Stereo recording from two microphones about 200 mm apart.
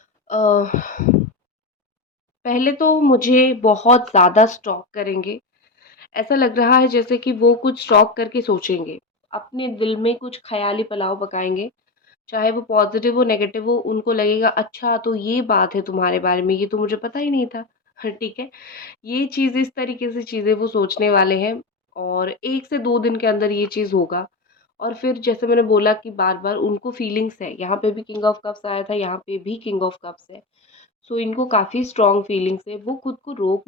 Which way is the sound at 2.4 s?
40° left (ahead or behind).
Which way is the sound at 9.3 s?
25° left (ahead or behind).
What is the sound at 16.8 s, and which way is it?
Speech, 45° left (ahead or behind).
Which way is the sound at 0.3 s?
40° left (ahead or behind).